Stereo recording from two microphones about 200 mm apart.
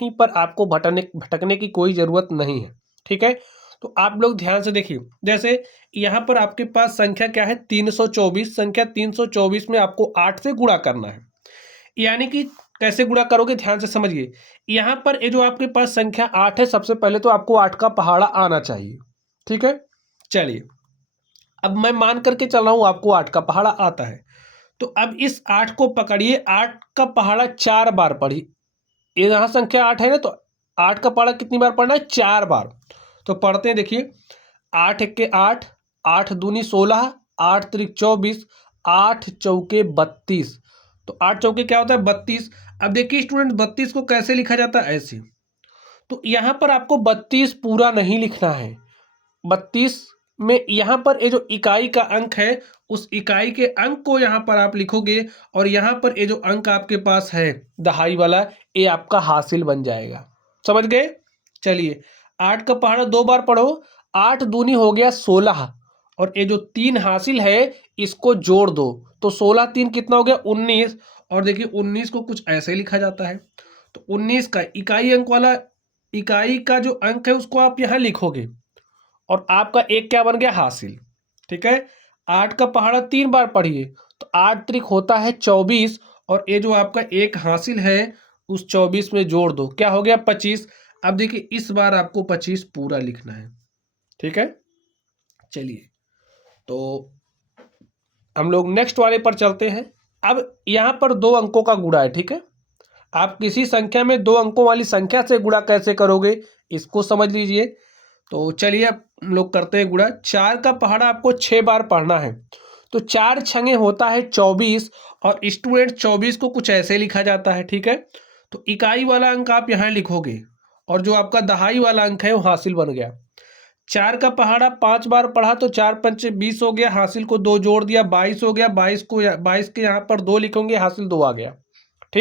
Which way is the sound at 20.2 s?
35° right (ahead or behind).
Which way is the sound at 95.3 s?
40° right (ahead or behind).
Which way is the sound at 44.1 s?
50° right (ahead or behind).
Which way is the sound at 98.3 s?
30° right (ahead or behind).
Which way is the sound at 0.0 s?
25° right (ahead or behind).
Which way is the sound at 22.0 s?
30° right (ahead or behind).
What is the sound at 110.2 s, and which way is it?
Speech, 40° right (ahead or behind).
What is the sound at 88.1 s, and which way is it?
Speech, 45° right (ahead or behind).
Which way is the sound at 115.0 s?
45° right (ahead or behind).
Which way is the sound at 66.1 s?
35° right (ahead or behind).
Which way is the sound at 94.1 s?
40° right (ahead or behind).